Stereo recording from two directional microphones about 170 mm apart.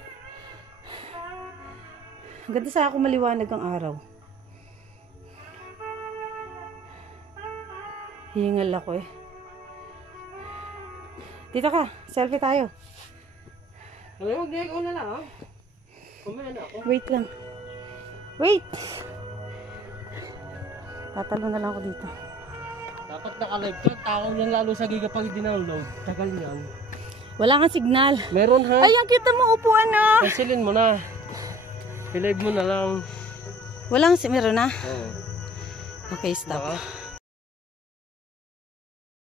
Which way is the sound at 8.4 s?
35° right (ahead or behind).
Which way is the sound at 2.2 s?
40° right (ahead or behind).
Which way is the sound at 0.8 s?
35° right (ahead or behind).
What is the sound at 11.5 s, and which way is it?
A woman's voice, 35° right (ahead or behind).